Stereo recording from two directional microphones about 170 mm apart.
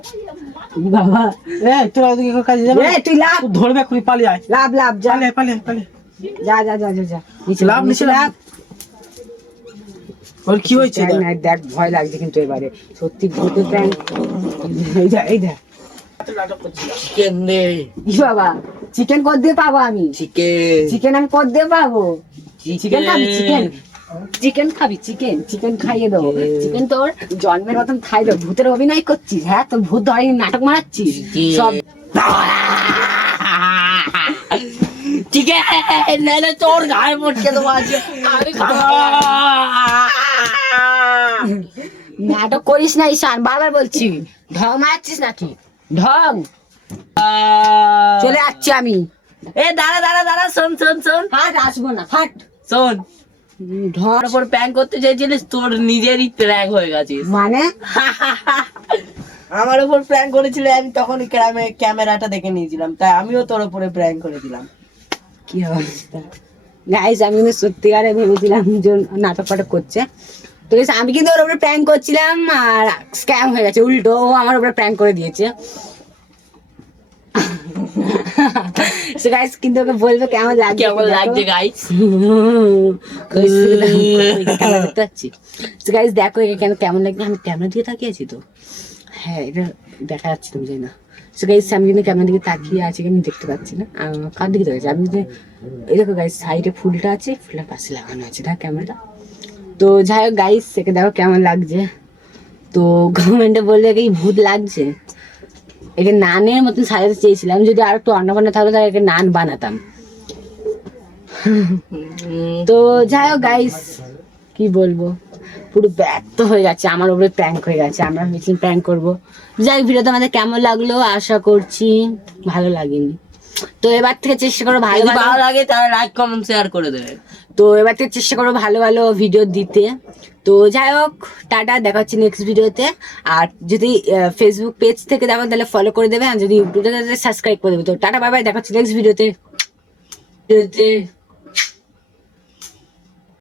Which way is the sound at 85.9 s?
15° right (ahead or behind).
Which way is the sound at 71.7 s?
20° right (ahead or behind).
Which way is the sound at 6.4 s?
15° right (ahead or behind).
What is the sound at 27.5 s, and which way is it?
Speech, 5° left (ahead or behind).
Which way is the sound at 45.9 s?
40° left (ahead or behind).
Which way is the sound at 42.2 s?
35° right (ahead or behind).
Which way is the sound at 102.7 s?
15° right (ahead or behind).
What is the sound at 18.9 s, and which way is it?
Speech, 10° left (ahead or behind).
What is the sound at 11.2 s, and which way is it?
Speech, 25° right (ahead or behind).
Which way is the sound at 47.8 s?
10° left (ahead or behind).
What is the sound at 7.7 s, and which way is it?
Speech, 15° left (ahead or behind).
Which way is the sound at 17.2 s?
5° right (ahead or behind).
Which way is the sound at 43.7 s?
45° left (ahead or behind).